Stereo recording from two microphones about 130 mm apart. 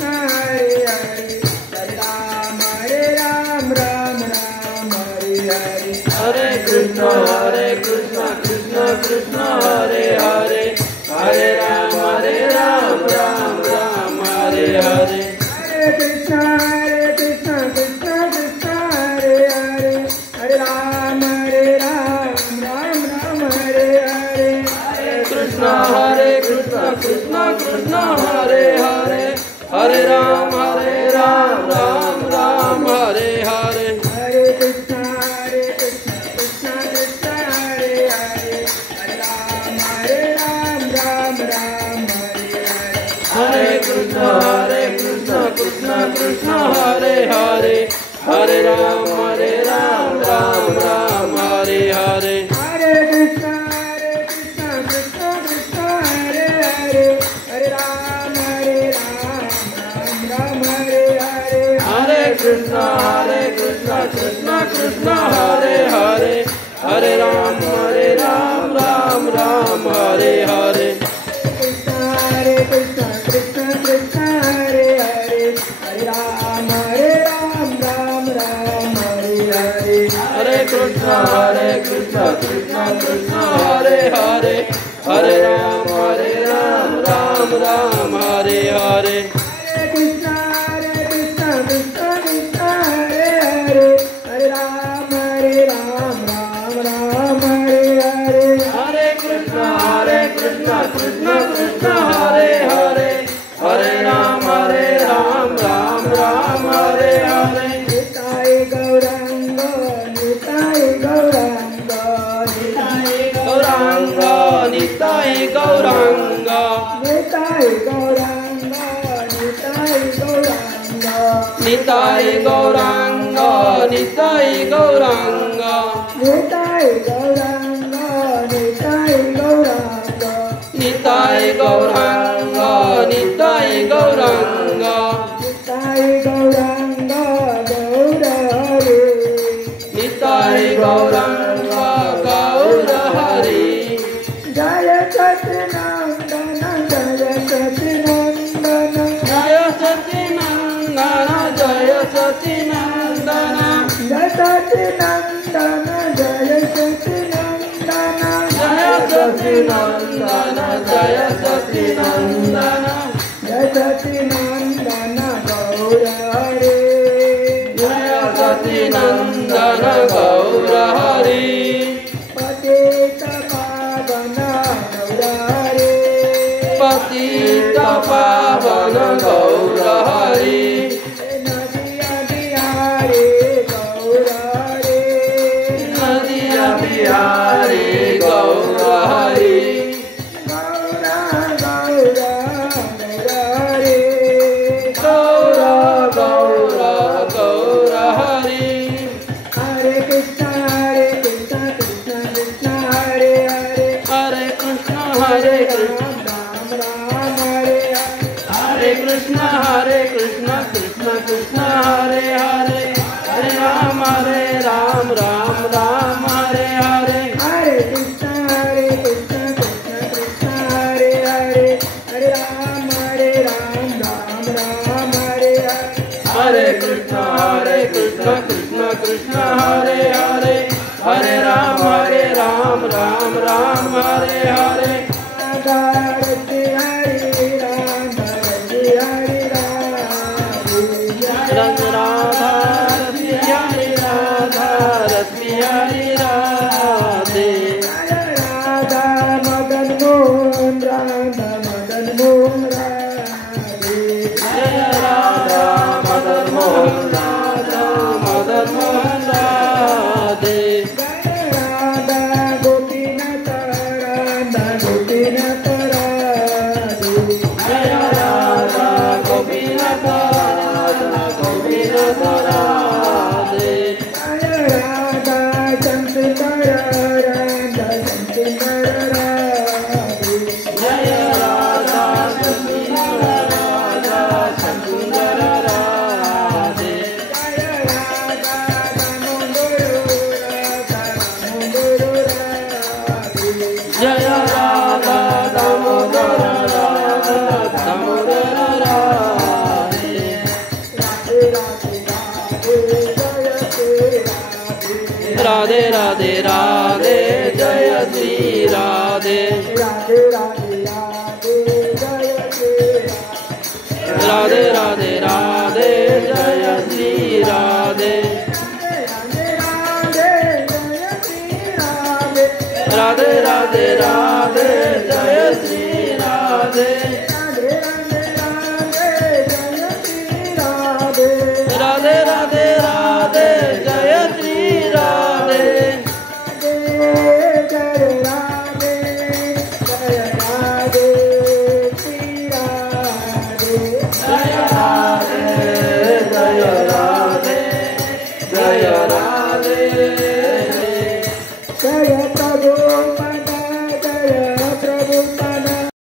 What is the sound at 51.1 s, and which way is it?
Mantra, centre (ahead or behind).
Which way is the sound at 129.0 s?
25° left (ahead or behind).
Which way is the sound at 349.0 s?
15° left (ahead or behind).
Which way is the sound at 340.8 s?
20° left (ahead or behind).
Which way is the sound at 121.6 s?
Centre (ahead or behind).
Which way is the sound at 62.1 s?
Centre (ahead or behind).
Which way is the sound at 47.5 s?
Centre (ahead or behind).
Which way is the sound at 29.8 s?
Centre (ahead or behind).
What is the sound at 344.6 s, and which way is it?
Music, 15° left (ahead or behind).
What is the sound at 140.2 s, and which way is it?
Music, centre (ahead or behind).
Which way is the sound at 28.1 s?
20° left (ahead or behind).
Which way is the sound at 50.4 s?
25° left (ahead or behind).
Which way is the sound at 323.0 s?
Centre (ahead or behind).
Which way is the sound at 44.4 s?
Centre (ahead or behind).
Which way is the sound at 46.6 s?
Centre (ahead or behind).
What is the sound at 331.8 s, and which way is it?
Music, centre (ahead or behind).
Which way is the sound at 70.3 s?
5° left (ahead or behind).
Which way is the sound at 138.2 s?
30° left (ahead or behind).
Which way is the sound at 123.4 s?
Centre (ahead or behind).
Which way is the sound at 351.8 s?
15° left (ahead or behind).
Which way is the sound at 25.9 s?
Centre (ahead or behind).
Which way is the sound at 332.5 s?
Centre (ahead or behind).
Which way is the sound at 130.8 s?
Centre (ahead or behind).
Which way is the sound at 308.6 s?
Centre (ahead or behind).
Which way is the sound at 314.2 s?
Centre (ahead or behind).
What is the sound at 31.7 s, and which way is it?
Music, 5° left (ahead or behind).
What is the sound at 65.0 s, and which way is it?
Music, centre (ahead or behind).